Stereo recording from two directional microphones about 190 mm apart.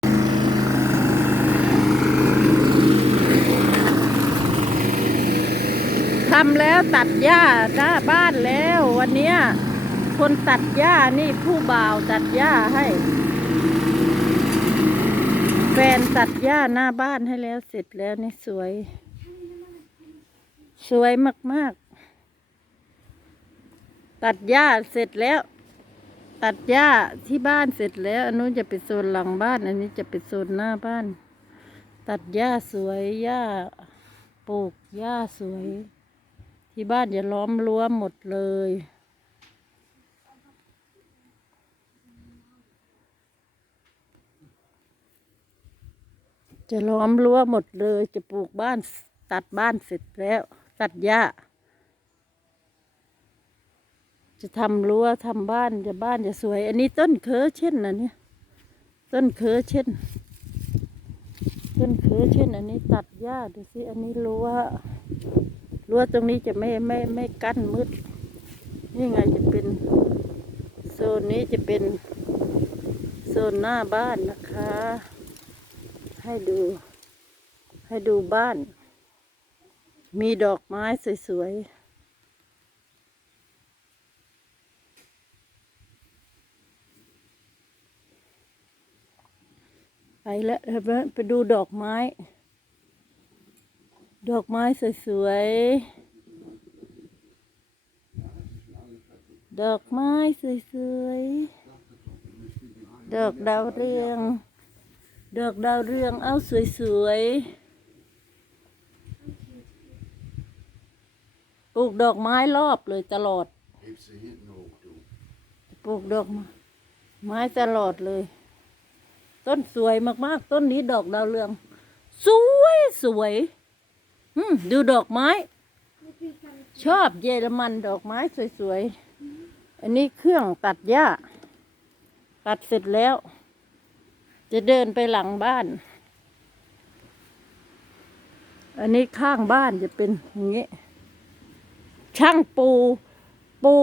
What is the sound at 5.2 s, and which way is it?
Vehicle, 60° right (ahead or behind).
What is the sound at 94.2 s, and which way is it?
Speech, 10° left (ahead or behind).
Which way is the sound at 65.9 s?
10° right (ahead or behind).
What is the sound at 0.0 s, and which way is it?
Vehicle, 15° right (ahead or behind).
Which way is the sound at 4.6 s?
40° right (ahead or behind).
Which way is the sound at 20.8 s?
5° left (ahead or behind).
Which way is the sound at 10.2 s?
10° right (ahead or behind).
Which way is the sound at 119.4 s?
10° left (ahead or behind).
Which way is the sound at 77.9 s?
10° right (ahead or behind).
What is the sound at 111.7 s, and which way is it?
Speech, 15° left (ahead or behind).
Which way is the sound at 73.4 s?
5° right (ahead or behind).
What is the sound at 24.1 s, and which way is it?
Speech, centre (ahead or behind).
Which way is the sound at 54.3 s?
Centre (ahead or behind).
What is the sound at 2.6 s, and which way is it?
Vehicle, 25° right (ahead or behind).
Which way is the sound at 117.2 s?
Centre (ahead or behind).